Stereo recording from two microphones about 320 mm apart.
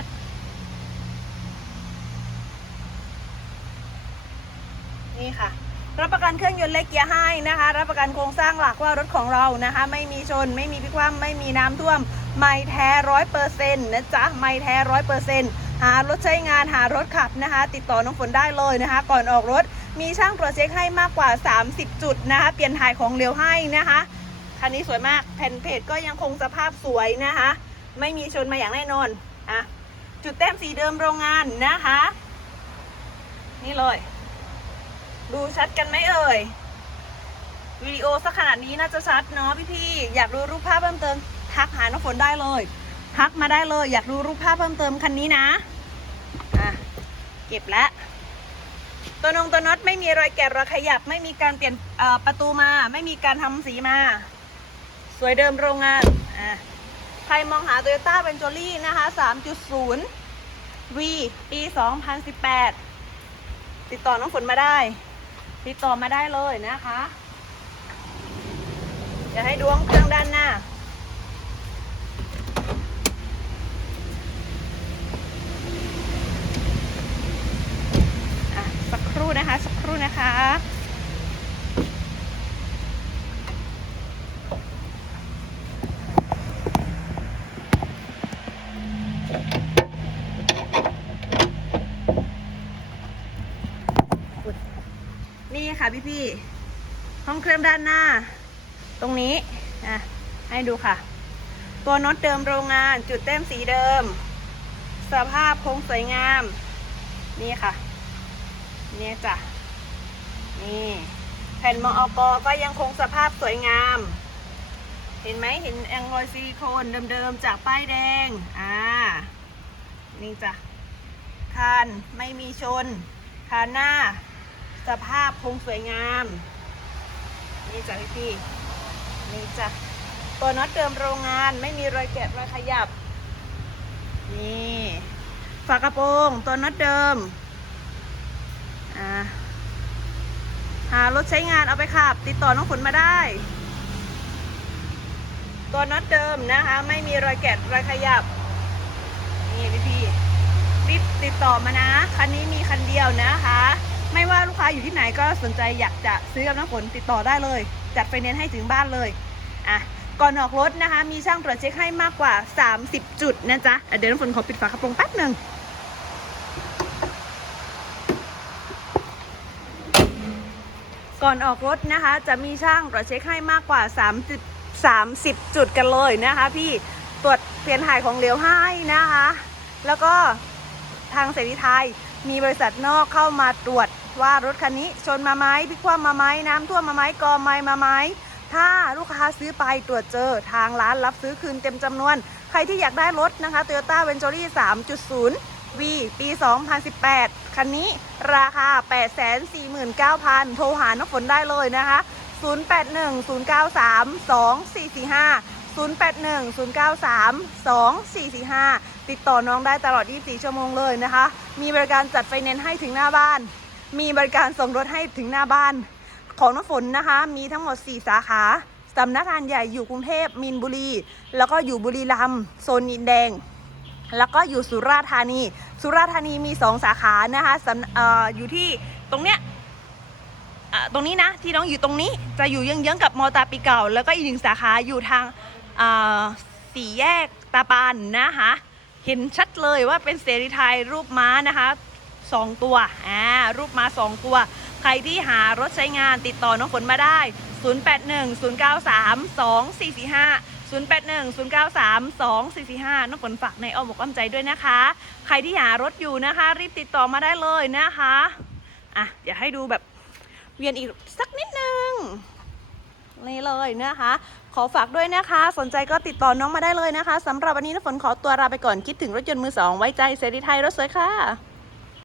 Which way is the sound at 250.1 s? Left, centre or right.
Centre.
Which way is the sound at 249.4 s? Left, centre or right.
Centre.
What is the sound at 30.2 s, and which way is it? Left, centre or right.
Speech, centre.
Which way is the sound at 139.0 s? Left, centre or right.
Centre.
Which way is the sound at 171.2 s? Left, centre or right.
Centre.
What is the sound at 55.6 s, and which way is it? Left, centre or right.
A woman's voice, centre.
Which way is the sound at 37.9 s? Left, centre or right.
Centre.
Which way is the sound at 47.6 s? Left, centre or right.
Centre.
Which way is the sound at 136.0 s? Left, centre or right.
Centre.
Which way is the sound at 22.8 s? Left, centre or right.
Centre.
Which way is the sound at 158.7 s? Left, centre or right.
Centre.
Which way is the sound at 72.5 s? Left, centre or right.
Centre.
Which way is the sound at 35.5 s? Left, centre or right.
Centre.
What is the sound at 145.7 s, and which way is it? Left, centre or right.
Speech, centre.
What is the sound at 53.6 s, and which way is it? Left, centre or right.
Speech, right.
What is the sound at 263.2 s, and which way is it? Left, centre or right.
A woman's voice, centre.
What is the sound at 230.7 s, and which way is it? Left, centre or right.
Speech, centre.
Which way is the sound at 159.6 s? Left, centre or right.
Centre.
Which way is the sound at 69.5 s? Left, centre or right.
Centre.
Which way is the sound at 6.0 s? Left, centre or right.
Centre.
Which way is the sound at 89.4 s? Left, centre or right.
Centre.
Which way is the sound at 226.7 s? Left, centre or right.
Centre.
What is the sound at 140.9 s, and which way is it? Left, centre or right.
Speech, centre.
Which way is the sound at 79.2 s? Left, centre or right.
Centre.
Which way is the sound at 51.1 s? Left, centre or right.
Right.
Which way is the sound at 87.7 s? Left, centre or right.
Centre.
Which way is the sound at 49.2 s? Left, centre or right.
Centre.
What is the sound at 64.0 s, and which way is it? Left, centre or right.
A woman's voice, centre.